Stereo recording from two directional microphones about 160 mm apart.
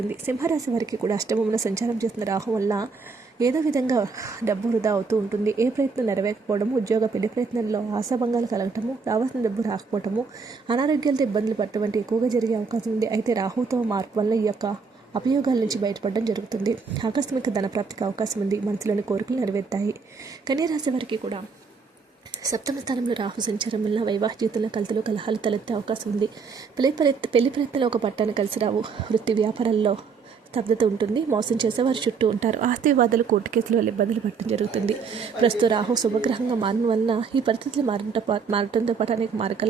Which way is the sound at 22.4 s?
20° right (ahead or behind).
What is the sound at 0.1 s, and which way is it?
Speech, 15° right (ahead or behind).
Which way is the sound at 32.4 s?
50° right (ahead or behind).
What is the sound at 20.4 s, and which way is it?
A woman's voice, 25° right (ahead or behind).